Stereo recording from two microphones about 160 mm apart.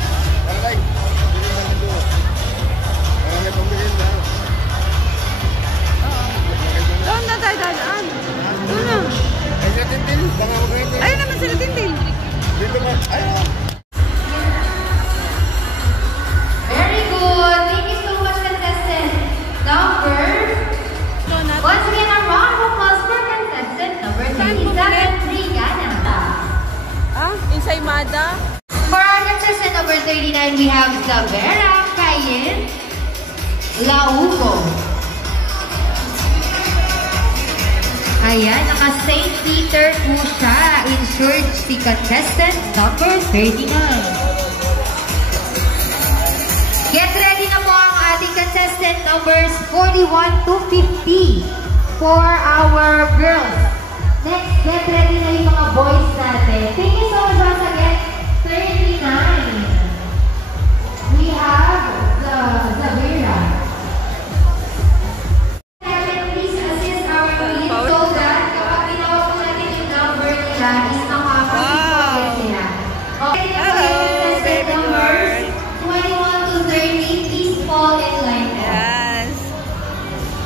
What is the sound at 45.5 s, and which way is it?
Music, 65° left (ahead or behind).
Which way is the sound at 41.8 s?
55° left (ahead or behind).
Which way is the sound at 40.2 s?
90° left.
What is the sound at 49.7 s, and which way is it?
A man's voice, 25° left (ahead or behind).